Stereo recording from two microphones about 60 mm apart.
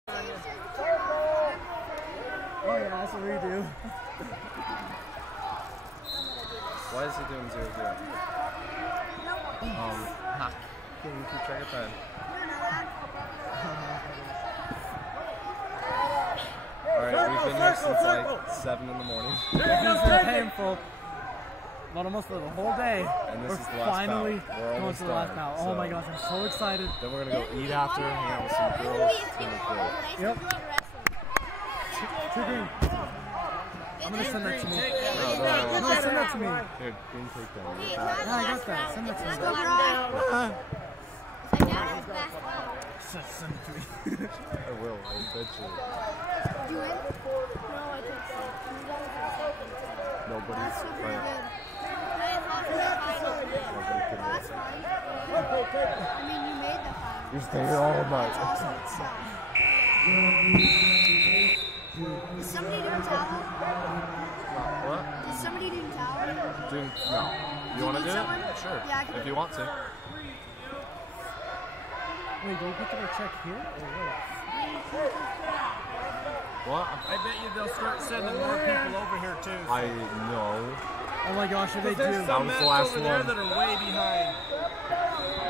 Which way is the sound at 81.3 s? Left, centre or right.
Right.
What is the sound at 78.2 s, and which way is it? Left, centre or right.
A woman's voice, left.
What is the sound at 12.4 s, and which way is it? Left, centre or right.
Basketball bounce, left.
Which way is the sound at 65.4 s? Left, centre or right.
Left.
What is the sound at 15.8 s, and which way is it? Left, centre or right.
Run, left.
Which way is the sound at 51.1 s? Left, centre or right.
Left.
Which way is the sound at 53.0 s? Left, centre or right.
Left.